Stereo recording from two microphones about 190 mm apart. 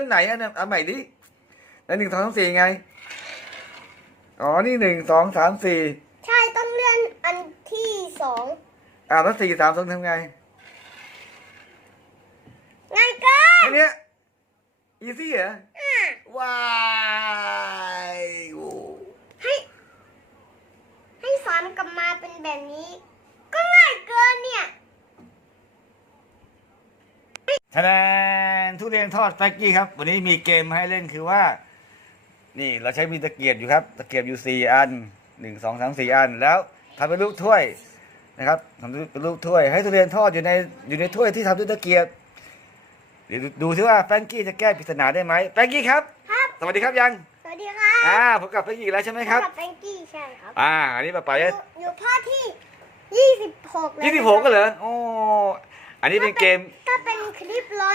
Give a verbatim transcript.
ไหนอันอันใหม่ดิแล้วหนึ่งสองสามสี่ไงอ๋อนี่หนึ่งสองสามสี่ใช่ต้องเลื่อนอันที่สองอ่าแล้วสี่สามสองทำไงง่ายเกินอันเนี้ยอีซี่เหรอว้ายให้ให้สอนกลับมาเป็นแบบนี้ก็ง่ายเกินเนี่ยคะแนนทุเรียนทอดแฟกกี้ครับวันนี้มีเกมให้เล่นคือว่านี่เราใช้มีตะเกียบอยู่ครับตะเกียบอยู่สี่อันหนึ่งสองสามสี่อันแล้วทำเป็นรูปถ้วยนะครับทำเป็นรูปถ้วยให้ทุเรียนทอดอยู่ในอยู่ในถ้วยที่ทำด้วยตะเกียบเดี๋ยวดูซิว่าแฟรงกี้จะแก้ปริศนาได้ไหมแฟรงกี้ครับครับสวัสดีครับยังสวัสดีครับอ่าผมกับแฟรงกี้แล้วใช่ไหมครับกับแฟรงกี้ใช่ครับอ่าอันนี้ป้าป๋าจะอยู่ข้อที่ยี่สิบหกยี่สิบหกก็เหรอโอ้อันนี้เป็นเกมถ้าเป็นคลิปร้อย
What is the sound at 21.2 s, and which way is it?
Child singing, centre (ahead or behind).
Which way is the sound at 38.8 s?
15° left (ahead or behind).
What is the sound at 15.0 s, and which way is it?
Speech, 10° left (ahead or behind).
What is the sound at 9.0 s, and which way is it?
Speech, 10° left (ahead or behind).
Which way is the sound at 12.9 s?
10° right (ahead or behind).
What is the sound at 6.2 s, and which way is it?
Babbling, 15° right (ahead or behind).